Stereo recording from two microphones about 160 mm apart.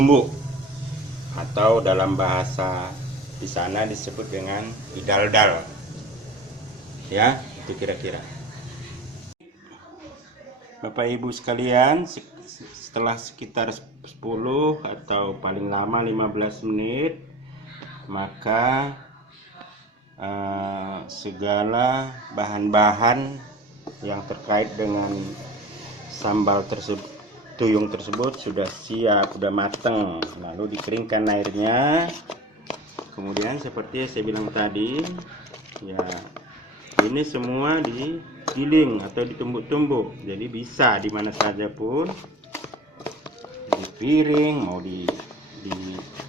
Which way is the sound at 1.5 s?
35° right (ahead or behind).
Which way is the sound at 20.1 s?
35° right (ahead or behind).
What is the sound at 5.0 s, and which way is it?
A man's voice, 70° right (ahead or behind).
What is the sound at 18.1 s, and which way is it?
Speech, 30° right (ahead or behind).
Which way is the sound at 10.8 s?
25° right (ahead or behind).